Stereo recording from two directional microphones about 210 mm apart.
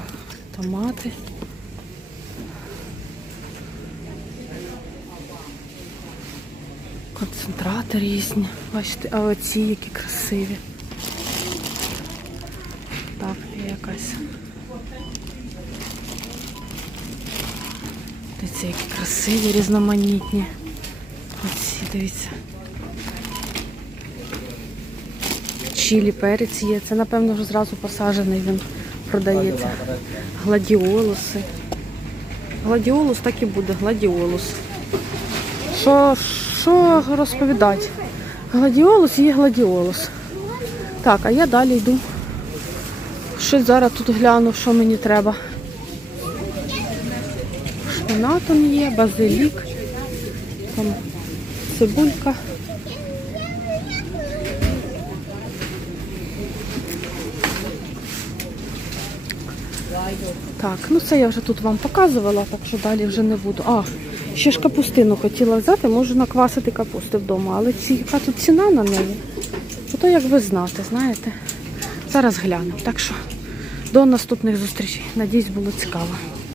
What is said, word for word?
томати. Концентрати різні. Бачите, а оці які красиві. Тафля якась. Дивіться, які красиві, різноманітні. Оці, дивіться. Чилі, перець є. Це, напевно, вже зразу посаджений він продається. Гладіолуси. Гладіолус так і буде, гладіолус. Що, що розповідати? Гладіолус є гладіолус. Так, а я далі йду. Щось зараз тут гляну, що мені треба. Шпинат он є, базилік, там цибулька. Так, ну це я вже тут вам показувала, так що далі вже не буду. А, ще ж капустину хотіла взяти, можу наквасити капусти вдома, але ці, яка тут ціна на неї, то як ви знати, знаєте. Зараз гляну. Так що до наступних зустрічей. Надіюсь, було цікаво.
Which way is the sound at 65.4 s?
10° left (ahead or behind).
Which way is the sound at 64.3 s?
30° left (ahead or behind).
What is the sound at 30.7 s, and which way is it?
Speech, 5° right (ahead or behind).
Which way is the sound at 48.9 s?
25° left (ahead or behind).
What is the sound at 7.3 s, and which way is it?
Speech, 20° left (ahead or behind).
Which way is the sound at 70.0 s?
10° left (ahead or behind).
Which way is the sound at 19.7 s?
Centre (ahead or behind).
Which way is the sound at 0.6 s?
Centre (ahead or behind).